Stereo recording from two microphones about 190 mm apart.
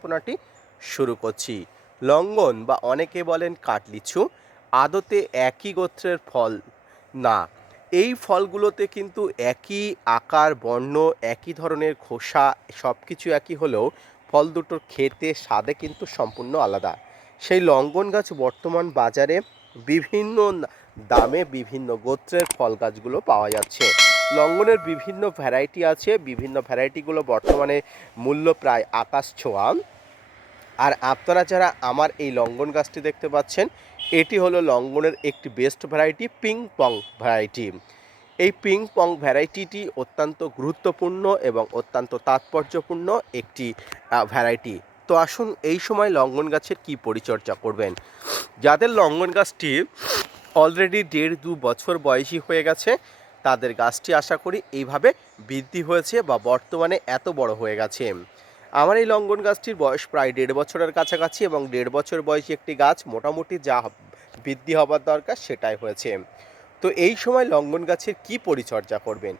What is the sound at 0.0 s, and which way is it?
Speech, 5° left (ahead or behind).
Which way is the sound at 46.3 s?
5° left (ahead or behind).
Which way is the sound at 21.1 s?
15° left (ahead or behind).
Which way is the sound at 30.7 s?
5° left (ahead or behind).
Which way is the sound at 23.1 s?
5° left (ahead or behind).